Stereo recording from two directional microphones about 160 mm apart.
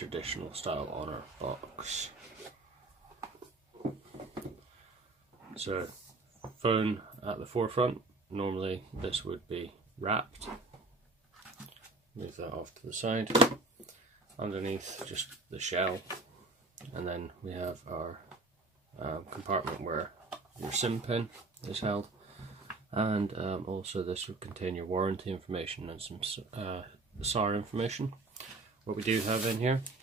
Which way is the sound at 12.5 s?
55° right (ahead or behind).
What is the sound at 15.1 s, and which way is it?
Speech, 45° right (ahead or behind).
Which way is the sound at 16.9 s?
50° right (ahead or behind).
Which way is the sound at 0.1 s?
35° right (ahead or behind).